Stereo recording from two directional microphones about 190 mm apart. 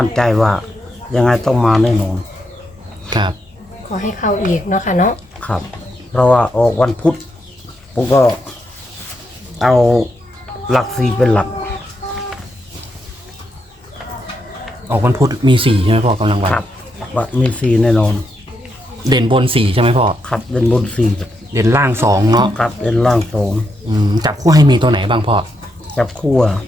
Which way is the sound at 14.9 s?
15° right (ahead or behind).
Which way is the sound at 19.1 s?
25° right (ahead or behind).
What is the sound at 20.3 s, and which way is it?
Speech, 5° left (ahead or behind).